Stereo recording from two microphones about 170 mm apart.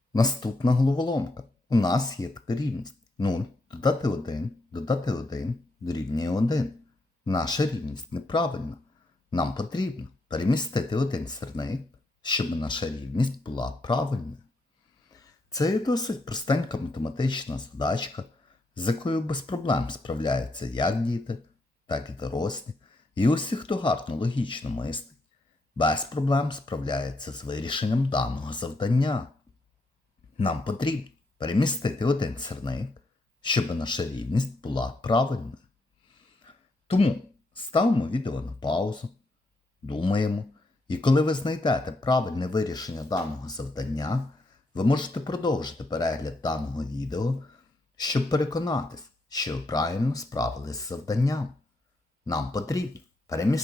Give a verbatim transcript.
Наступна головоломка. У нас є така рівність. нуль додати один, додати один дорівнює один. Наша рівність неправильна. Нам потрібно перемістити один сірник, щоб наша рівність була правильною. Це є досить простенька математична задачка, з якою без проблем справляються як діти, так і дорослі. І усі, хто гарно логічно мислить, без проблем справляється з вирішенням даного завдання. Нам потрібно перемістити один сірник, щоб наша рівність була правильною. Тому ставимо відео на паузу, думаємо, і коли ви знайдете правильне вирішення даного завдання, ви можете продовжити перегляд даного відео, щоб переконатись, що ви правильно справились з завданням. Нам потрібно перемістити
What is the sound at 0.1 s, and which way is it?
Speech, 25° left (ahead or behind).